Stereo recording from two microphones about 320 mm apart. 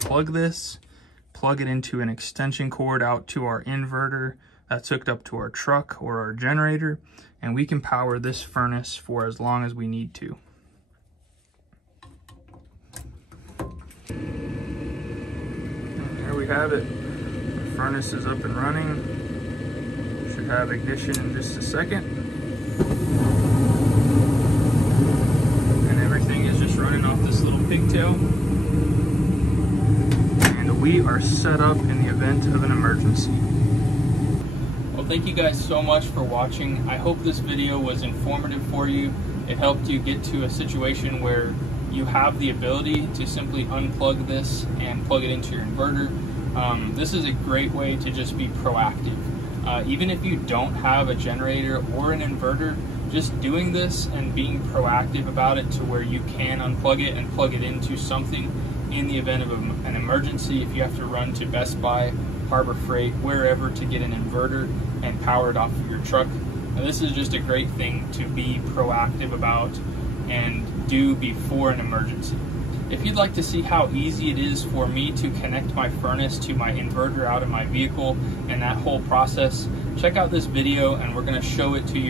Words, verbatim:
plug this, plug it into an extension cord out to our inverter that's hooked up to our truck or our generator, and we can power this furnace for as long as we need to. And there we have it. The furnace is up and running. Should have ignition in just a second. And everything is just running off this little pigtail. And we are set up in the event of an emergency. Well, thank you guys so much for watching. I hope this video was informative for you. It helped you get to a situation where you have the ability to simply unplug this and plug it into your inverter. Um, this is a great way to just be proactive. Uh, even if you don't have a generator or an inverter, just doing this and being proactive about it to where you can unplug it and plug it into something in the event of a, an emergency. If you have to run to Best Buy, Harbor Freight, wherever to get an inverter and power it off of your truck. Now, this is just a great thing to be proactive about and do before an emergency. If you'd like to see how easy it is for me to connect my furnace to my inverter out of my vehicle and that whole process, check out this video and we're going to show it to you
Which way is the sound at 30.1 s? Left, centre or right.
Centre.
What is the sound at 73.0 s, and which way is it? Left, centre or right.
Speech, centre.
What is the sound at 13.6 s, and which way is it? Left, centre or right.
Vehicle, centre.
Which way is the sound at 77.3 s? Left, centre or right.
Centre.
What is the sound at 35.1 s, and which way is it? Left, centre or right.
Speech, centre.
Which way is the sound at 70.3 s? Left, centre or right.
Centre.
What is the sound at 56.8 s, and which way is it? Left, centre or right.
Speech, centre.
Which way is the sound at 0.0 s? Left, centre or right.
Centre.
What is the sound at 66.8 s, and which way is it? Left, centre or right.
Speech, centre.